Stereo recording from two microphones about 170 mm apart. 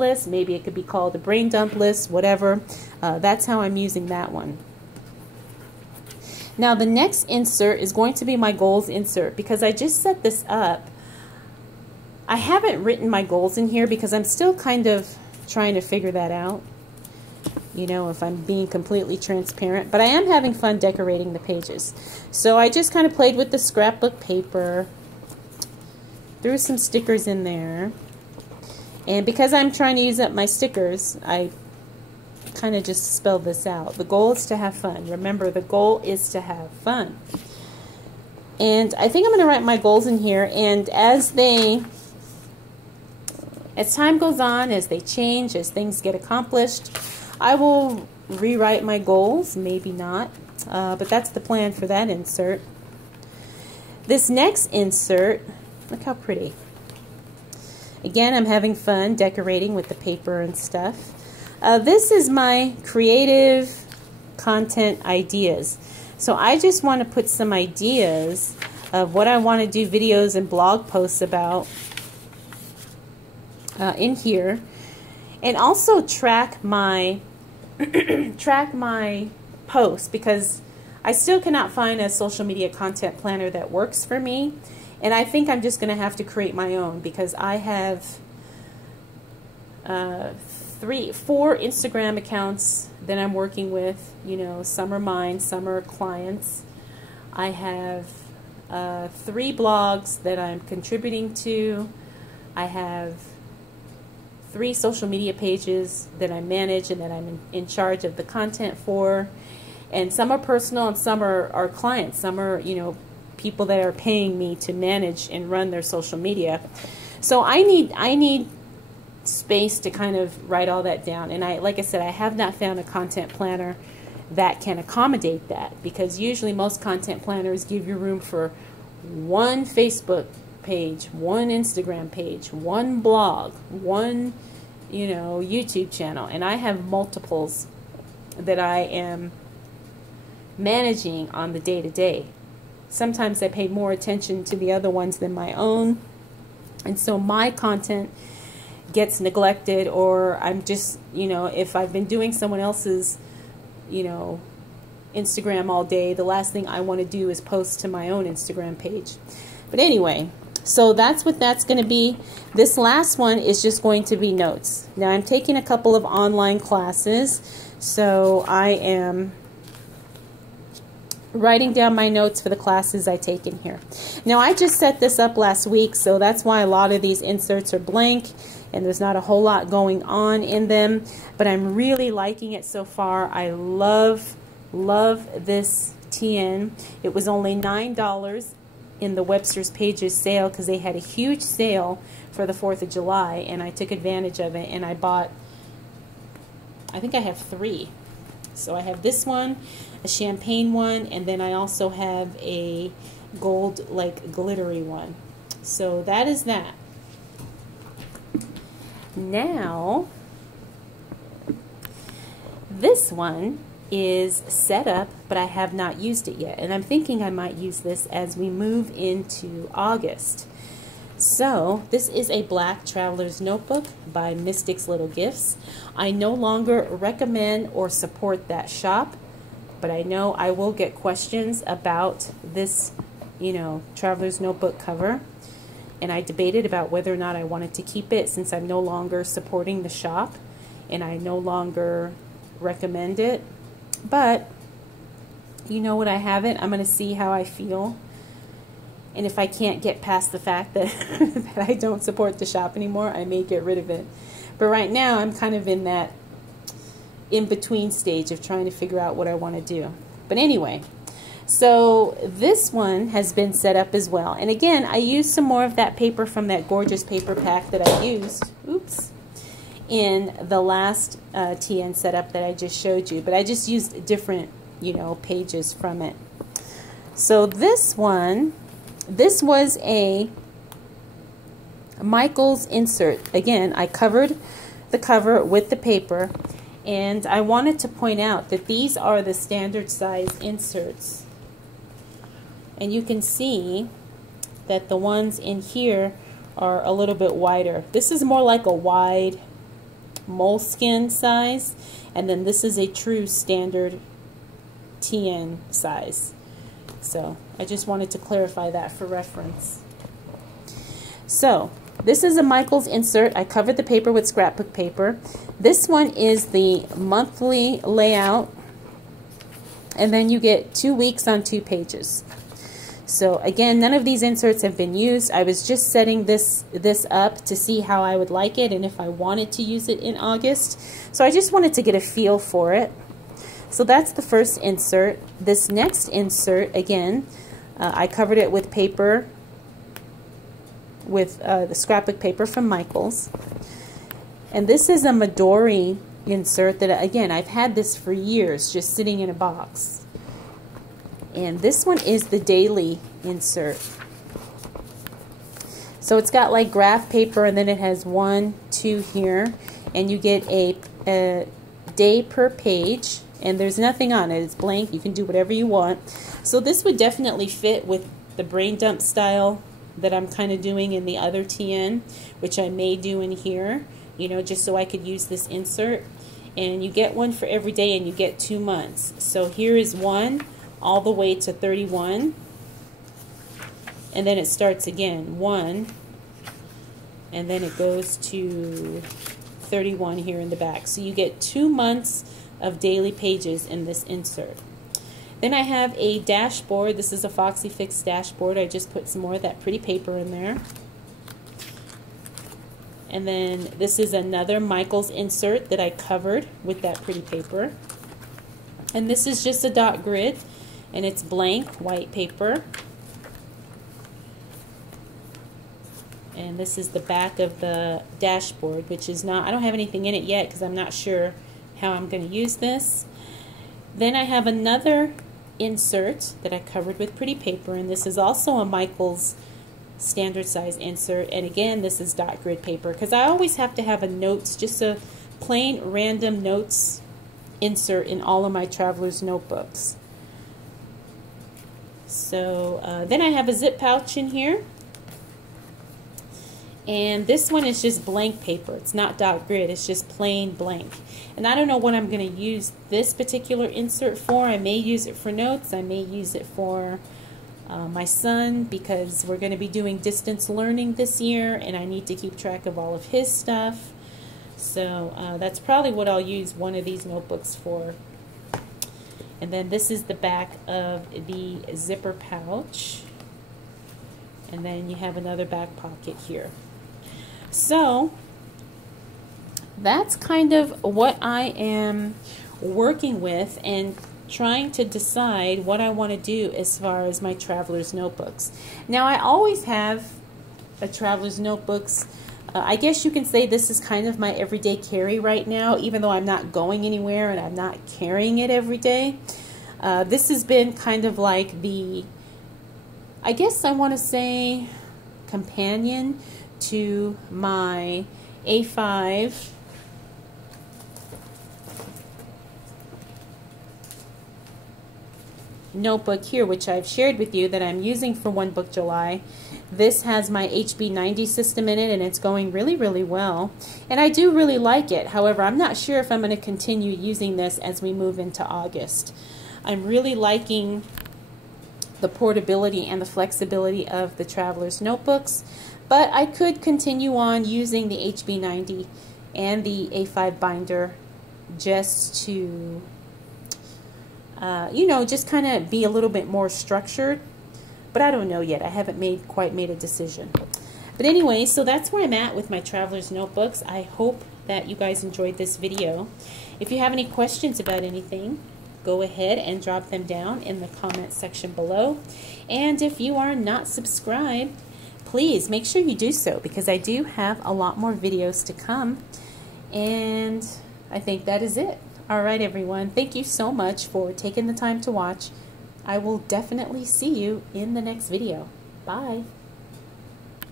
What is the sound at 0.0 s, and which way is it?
A woman's voice, 5° right (ahead or behind).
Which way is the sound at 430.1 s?
35° right (ahead or behind).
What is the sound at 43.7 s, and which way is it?
A woman's voice, 10° right (ahead or behind).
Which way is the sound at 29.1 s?
20° right (ahead or behind).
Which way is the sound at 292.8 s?
30° right (ahead or behind).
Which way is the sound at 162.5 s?
20° right (ahead or behind).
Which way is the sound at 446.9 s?
40° right (ahead or behind).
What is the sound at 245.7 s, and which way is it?
A woman's voice, 20° right (ahead or behind).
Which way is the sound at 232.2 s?
15° right (ahead or behind).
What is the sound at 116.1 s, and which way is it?
A woman's voice, 10° right (ahead or behind).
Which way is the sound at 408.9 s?
35° right (ahead or behind).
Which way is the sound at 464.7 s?
40° right (ahead or behind).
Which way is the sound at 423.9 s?
35° right (ahead or behind).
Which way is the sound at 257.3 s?
25° right (ahead or behind).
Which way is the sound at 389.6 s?
35° right (ahead or behind).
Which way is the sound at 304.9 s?
25° right (ahead or behind).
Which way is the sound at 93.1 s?
15° right (ahead or behind).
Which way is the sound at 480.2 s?
5° right (ahead or behind).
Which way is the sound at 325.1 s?
15° right (ahead or behind).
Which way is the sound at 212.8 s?
10° right (ahead or behind).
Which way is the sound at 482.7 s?
40° right (ahead or behind).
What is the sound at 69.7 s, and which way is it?
A woman's voice, 15° right (ahead or behind).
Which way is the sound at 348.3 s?
25° right (ahead or behind).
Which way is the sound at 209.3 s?
10° left (ahead or behind).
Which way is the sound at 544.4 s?
25° right (ahead or behind).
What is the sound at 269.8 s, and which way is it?
A woman's voice, 25° right (ahead or behind).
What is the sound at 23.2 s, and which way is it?
A woman's voice, 20° right (ahead or behind).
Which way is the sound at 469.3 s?
40° right (ahead or behind).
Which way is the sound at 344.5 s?
20° right (ahead or behind).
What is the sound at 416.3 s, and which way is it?
A woman's voice, 40° right (ahead or behind).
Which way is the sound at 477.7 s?
35° right (ahead or behind).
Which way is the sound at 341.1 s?
15° right (ahead or behind).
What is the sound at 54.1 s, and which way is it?
Speech, 15° right (ahead or behind).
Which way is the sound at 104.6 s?
15° right (ahead or behind).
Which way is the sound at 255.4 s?
20° right (ahead or behind).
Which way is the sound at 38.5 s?
25° right (ahead or behind).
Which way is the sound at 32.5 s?
20° right (ahead or behind).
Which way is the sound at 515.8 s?
25° right (ahead or behind).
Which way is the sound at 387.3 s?
35° right (ahead or behind).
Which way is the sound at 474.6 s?
35° right (ahead or behind).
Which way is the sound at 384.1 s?
35° right (ahead or behind).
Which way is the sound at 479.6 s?
25° right (ahead or behind).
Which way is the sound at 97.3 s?
10° right (ahead or behind).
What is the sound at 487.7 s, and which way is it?
A woman's voice, 30° right (ahead or behind).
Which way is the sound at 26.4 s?
20° right (ahead or behind).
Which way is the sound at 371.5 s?
35° right (ahead or behind).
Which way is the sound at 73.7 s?
15° right (ahead or behind).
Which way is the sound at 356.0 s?
20° right (ahead or behind).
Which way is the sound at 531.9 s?
25° right (ahead or behind).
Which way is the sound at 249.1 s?
15° right (ahead or behind).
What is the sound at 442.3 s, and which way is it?
A woman's voice, 40° right (ahead or behind).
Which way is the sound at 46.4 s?
20° right (ahead or behind).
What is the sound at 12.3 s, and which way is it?
A woman's voice, 10° right (ahead or behind).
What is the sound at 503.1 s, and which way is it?
A woman's voice, 25° right (ahead or behind).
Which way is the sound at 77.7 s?
Centre (ahead or behind).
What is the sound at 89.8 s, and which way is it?
A woman's voice, 10° right (ahead or behind).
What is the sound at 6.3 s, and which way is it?
A woman's voice, 20° right (ahead or behind).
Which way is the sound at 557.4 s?
40° right (ahead or behind).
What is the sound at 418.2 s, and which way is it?
A woman's voice, 40° right (ahead or behind).